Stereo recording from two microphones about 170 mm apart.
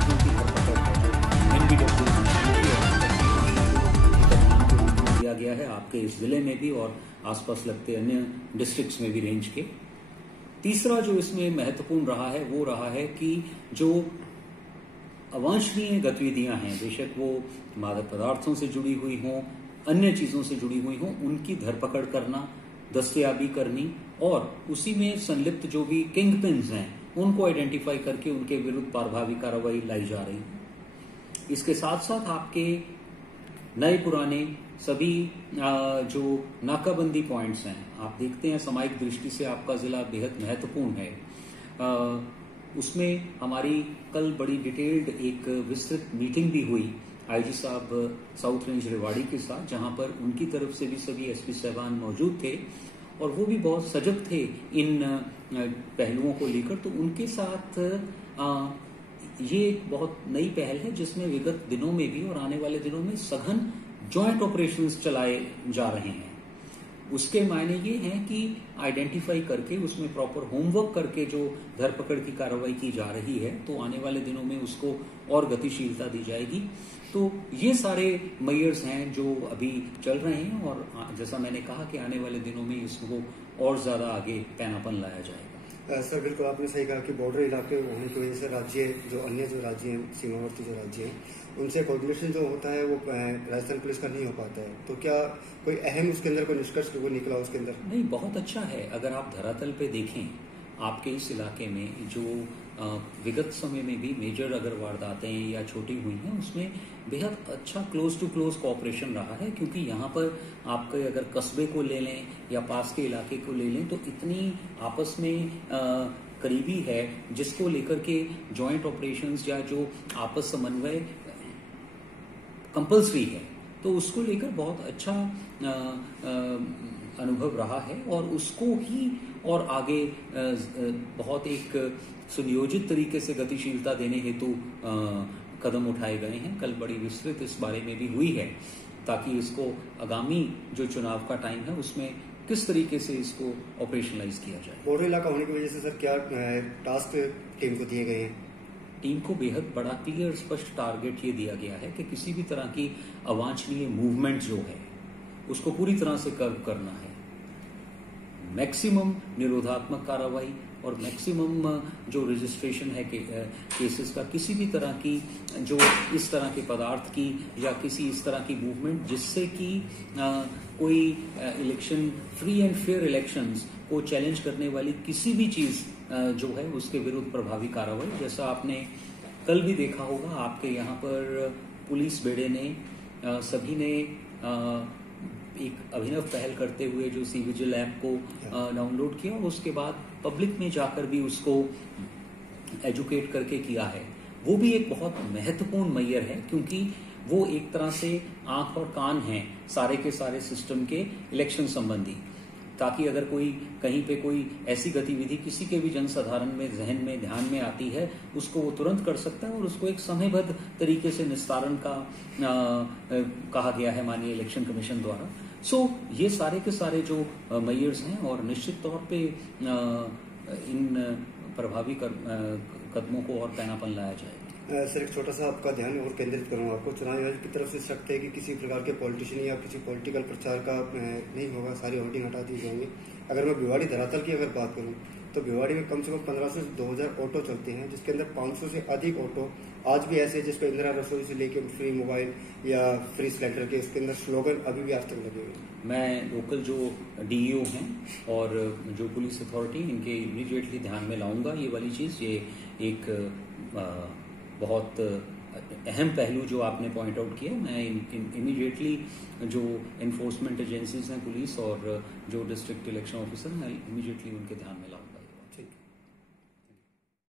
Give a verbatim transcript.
दिया गया है आपके इस जिले में भी और आसपास लगते अन्य डिस्ट्रिक्ट्स में भी रेंज के। तीसरा जो इसमें महत्वपूर्ण रहा है वो रहा है कि जो अवांछनीय गतिविधियां हैं, बेशक वो मादक पदार्थों से जुड़ी हुई हों, अन्य चीजों से जुड़ी हुई हों, उनकी धरपकड़ करना, दस्तयाबी करनी और उसी में संलिप्त जो भी किंग पिन्स हैं उनको आइडेंटिफाई करके उनके विरुद्ध प्रभावी कार्रवाई लाई जा रही है। इसके साथ साथ आपके नए पुराने सभी जो नाकाबंदी पॉइंट्स हैं, आप देखते हैं सामयिक दृष्टि से आपका जिला बेहद महत्वपूर्ण है। उसमें हमारी कल बड़ी डिटेल्ड एक विस्तृत मीटिंग भी हुई आईजी साहब साउथ रेंज रेवाड़ी के साथ, जहां पर उनकी तरफ से भी सभी एसपी साहबान मौजूद थे और वो भी बहुत सजग थे इन पहलुओं को लेकर। तो उनके साथ आ, ये एक बहुत नई पहल है जिसमें विगत दिनों में भी और आने वाले दिनों में सघन जॉइंट ऑपरेशंस चलाए जा रहे हैं। उसके मायने ये हैं कि आइडेंटिफाई करके उसमें प्रॉपर होमवर्क करके जो धरपकड़ की कार्रवाई की जा रही है, तो आने वाले दिनों में उसको और गतिशीलता दी जाएगी। तो ये सारे मेयर्स हैं जो अभी चल रहे हैं और जैसा मैंने कहा कि आने वाले दिनों में इसको और ज्यादा आगे पैनापन लाया जाएगा। सर बिल्कुल आपने सही कहा कि बॉर्डर इलाके होने की वजह से राज्य जो अन्य जो राज्य हैं, सीमावर्ती जो राज्य हैं, उनसे कोऑर्डिनेशन जो होता है वो राजस्थान पुलिस का नहीं हो पाता है। तो क्या कोई अहम उसके अंदर कोई निष्कर्ष कोई निकला उसके अंदर? नहीं, बहुत अच्छा है। अगर आप धरातल पे देखें आपके इस इलाके में जो विगत समय में भी मेजर अगर वारदातें या छोटी हुई हैं उसमें बेहद अच्छा क्लोज टू क्लोज कोऑपरेशन रहा है, क्योंकि यहाँ पर आपके अगर कस्बे को ले लें या पास के इलाके को ले लें तो इतनी आपस में आ, करीबी है जिसको लेकर के जॉइंट ऑपरेशंस या जो आपस समन्वय कंपल्सरी है, तो उसको लेकर बहुत अच्छा आ, आ, अनुभव रहा है और उसको ही और आगे बहुत एक सुनियोजित तरीके से गतिशीलता देने हेतु कदम उठाए गए हैं। कल बड़ी विस्तृत इस बारे में भी हुई है ताकि इसको आगामी जो चुनाव का टाइम है उसमें किस तरीके से इसको ऑपरेशनलाइज किया जाए। बॉर्डर इलाका होने की वजह से सर क्या टास्क टीम को दिए गए हैं? टीम को बेहद बड़ा क्लियर स्पष्ट टारगेट ये दिया गया है कि किसी भी तरह की अवांछनीय मूवमेंट जो है उसको पूरी तरह से कर्व करना है। मैक्सिमम निरोधात्मक कार्रवाई और मैक्सिमम जो रजिस्ट्रेशन है के, केसेस का, किसी भी तरह की जो इस तरह के पदार्थ की या किसी इस तरह की मूवमेंट जिससे कि कोई election free and fair elections को चैलेंज करने वाली किसी भी चीज जो है उसके विरुद्ध प्रभावी कार्रवाई। जैसा आपने कल भी देखा होगा आपके यहाँ पर पुलिस बेड़े ने सभी ने एक अभिनव पहल करते हुए जो सी विजिल ऐप को डाउनलोड किया और उसके बाद पब्लिक में जाकर भी उसको एजुकेट करके किया है। वो भी एक बहुत महत्वपूर्ण मैयर है क्योंकि वो एक तरह से आंख और कान हैं सारे के सारे सिस्टम के इलेक्शन संबंधी, ताकि अगर कोई कहीं पे कोई ऐसी गतिविधि किसी के भी जनसाधारण में जहन में ध्यान में आती है उसको वो तुरंत कर सकता है और उसको एक समयबद्ध तरीके से निस्तारण का आ, कहा गया है माननीय इलेक्शन कमीशन द्वारा। सो ये सारे के सारे जो मेयर्स हैं और निश्चित तौर पे आ, इन प्रभावी कर, आ, कदमों को और पैनापन लाया जाएगा। सर एक छोटा सा आपका ध्यान और केंद्रित करूंगा, आपको चुनाव आयोग की तरफ से शक है कि किसी प्रकार के पॉलिटिशियन या किसी पॉलिटिकल प्रचार का नहीं होगा, सारी होर्डिंग हटा दी जाएंगी। अगर मैं भिवाड़ी धरातल की अगर बात करूं तो भिवाड़ी में कम से कम पंद्रह से दो हजार ऑटो चलते हैं, जिसके अंदर पाँच सौ से अधिक ऑटो आज भी ऐसे जिसको इंदिरा रसोई से लेकर फ्री मोबाइल या फ्री सिलेंडर के इसके अंदर स्लोगन अभी भी आज तक लगे हुए। मैं लोकल जो डीईओ हैं और जो पुलिस अथॉरिटी इनके इमीडिएटली ध्यान में लाऊंगा ये वाली चीज। ये एक आ, बहुत अहम पहलू जो आपने पॉइंट आउट किया। मैं इमीडिएटली जो एनफोर्समेंट एजेंसीज हैं पुलिस और जो डिस्ट्रिक्ट इलेक्शन ऑफिसर हैं इमीडिएटली उनके ध्यान में लाऊंगा।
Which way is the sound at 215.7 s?
Centre (ahead or behind).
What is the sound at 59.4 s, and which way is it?
A man's voice, 10° right (ahead or behind).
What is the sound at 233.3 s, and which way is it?
A man's voice, 55° right (ahead or behind).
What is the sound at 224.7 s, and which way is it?
A man's voice, 55° right (ahead or behind).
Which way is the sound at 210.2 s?
Centre (ahead or behind).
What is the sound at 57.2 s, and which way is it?
A man's voice, 5° right (ahead or behind).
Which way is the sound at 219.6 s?
Centre (ahead or behind).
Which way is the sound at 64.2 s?
5° right (ahead or behind).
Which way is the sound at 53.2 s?
10° right (ahead or behind).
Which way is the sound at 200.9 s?
Centre (ahead or behind).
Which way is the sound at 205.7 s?
Centre (ahead or behind).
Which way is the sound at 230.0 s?
55° right (ahead or behind).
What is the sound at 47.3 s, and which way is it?
A man's voice, 10° right (ahead or behind).